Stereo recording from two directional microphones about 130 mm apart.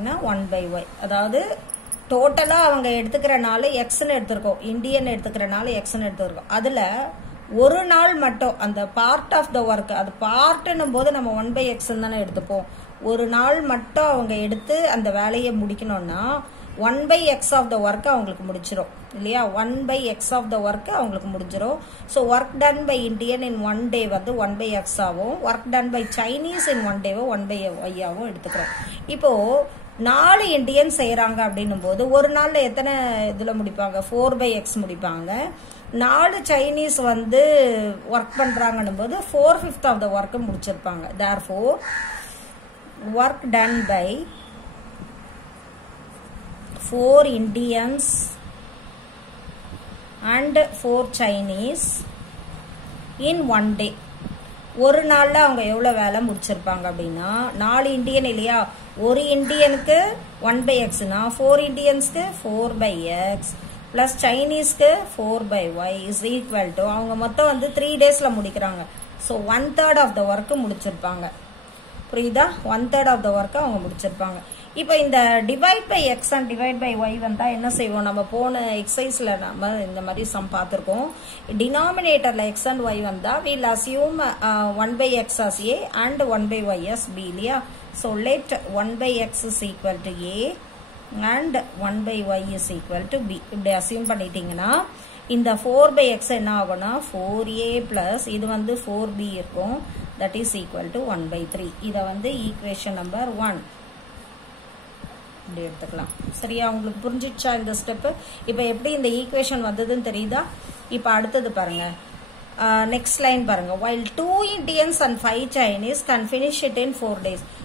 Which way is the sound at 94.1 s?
55° left (ahead or behind).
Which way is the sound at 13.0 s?
50° left (ahead or behind).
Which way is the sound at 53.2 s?
55° left (ahead or behind).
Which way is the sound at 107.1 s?
40° left (ahead or behind).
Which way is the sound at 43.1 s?
55° left (ahead or behind).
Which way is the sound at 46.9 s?
55° left (ahead or behind).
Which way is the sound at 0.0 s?
55° left (ahead or behind).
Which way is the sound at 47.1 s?
55° left (ahead or behind).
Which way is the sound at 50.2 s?
55° left (ahead or behind).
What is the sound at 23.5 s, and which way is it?
A woman's voice, 50° left (ahead or behind).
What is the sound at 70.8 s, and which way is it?
A woman's voice, 45° left (ahead or behind).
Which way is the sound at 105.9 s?
50° left (ahead or behind).